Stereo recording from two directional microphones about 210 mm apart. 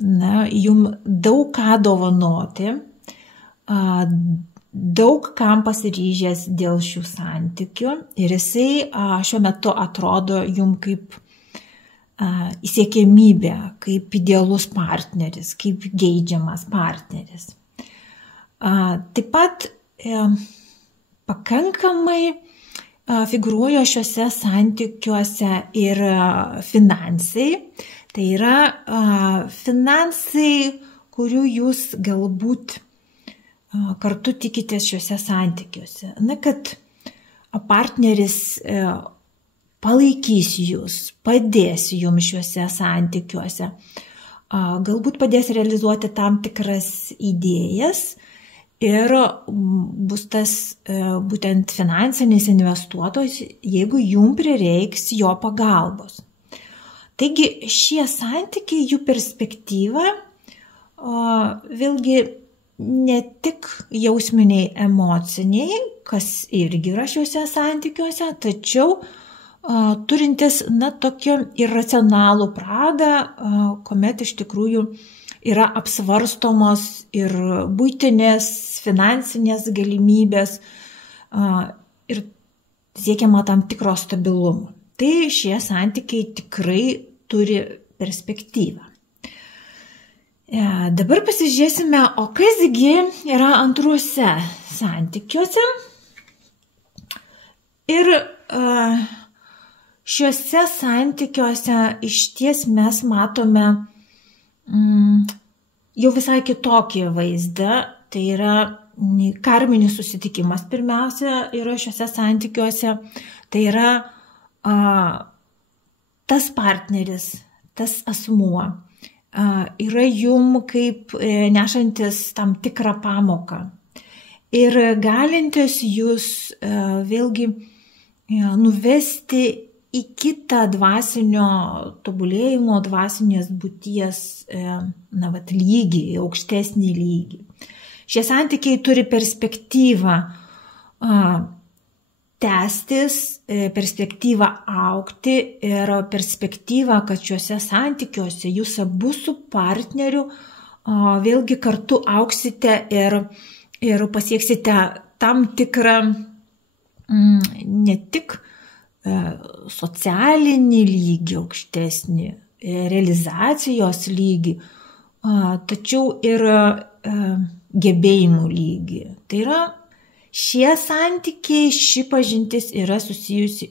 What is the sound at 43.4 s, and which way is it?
Speech, 30° left (ahead or behind).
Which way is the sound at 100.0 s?
35° left (ahead or behind).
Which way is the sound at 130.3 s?
40° left (ahead or behind).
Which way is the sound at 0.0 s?
35° left (ahead or behind).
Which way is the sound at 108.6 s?
35° left (ahead or behind).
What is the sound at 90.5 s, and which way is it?
A woman's voice, 35° left (ahead or behind).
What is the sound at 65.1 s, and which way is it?
Speech, 35° left (ahead or behind).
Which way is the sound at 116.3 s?
40° left (ahead or behind).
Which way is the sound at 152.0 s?
40° left (ahead or behind).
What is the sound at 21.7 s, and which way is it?
Speech, 30° left (ahead or behind).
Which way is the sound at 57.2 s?
30° left (ahead or behind).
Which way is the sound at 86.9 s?
35° left (ahead or behind).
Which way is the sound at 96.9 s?
30° left (ahead or behind).